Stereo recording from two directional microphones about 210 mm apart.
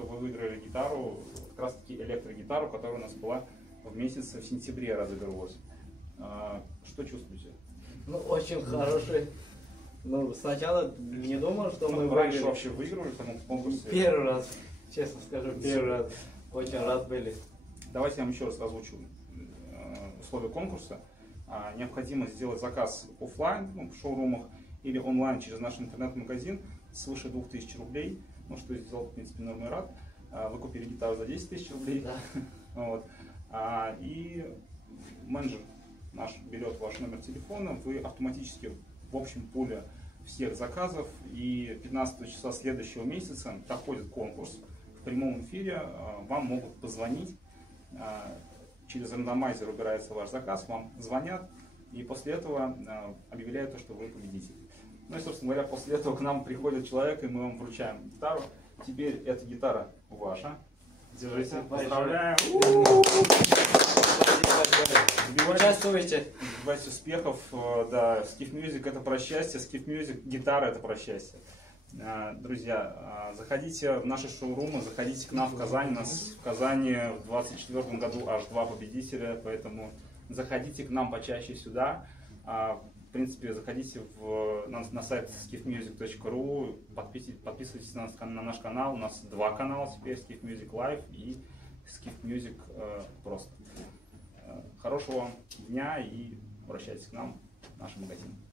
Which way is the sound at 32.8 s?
10° right (ahead or behind).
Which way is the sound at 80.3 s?
5° right (ahead or behind).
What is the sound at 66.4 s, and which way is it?
Speech, 5° right (ahead or behind).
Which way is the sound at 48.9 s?
10° right (ahead or behind).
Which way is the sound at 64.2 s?
30° right (ahead or behind).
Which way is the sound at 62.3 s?
Centre (ahead or behind).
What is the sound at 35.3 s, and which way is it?
Speech, 10° right (ahead or behind).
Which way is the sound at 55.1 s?
10° right (ahead or behind).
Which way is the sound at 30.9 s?
10° right (ahead or behind).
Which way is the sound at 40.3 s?
10° right (ahead or behind).